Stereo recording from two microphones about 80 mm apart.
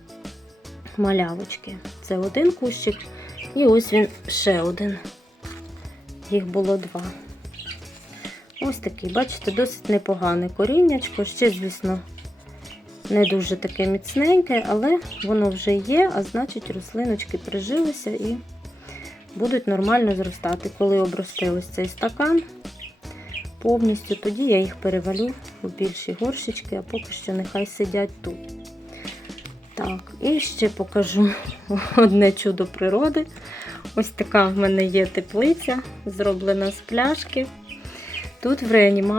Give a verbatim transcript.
малявочки. Це один кущик, і ось він ще один. Їх було два. Ось такий, бачите, досить непогане коріннячко. Ще, звісно, не дуже таке міцненьке, але воно вже є, а значить рослиночки прижилися і будуть нормально зростати. Коли обросте ось цей стакан повністю, тоді я їх перевалю в більші горщички, а поки що нехай сидять тут. Так, і ще покажу одне чудо природи. Ось така в мене є теплиця, зроблена з пляшки. Тут в реанімації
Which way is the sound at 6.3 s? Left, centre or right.
Left.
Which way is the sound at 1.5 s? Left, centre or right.
Left.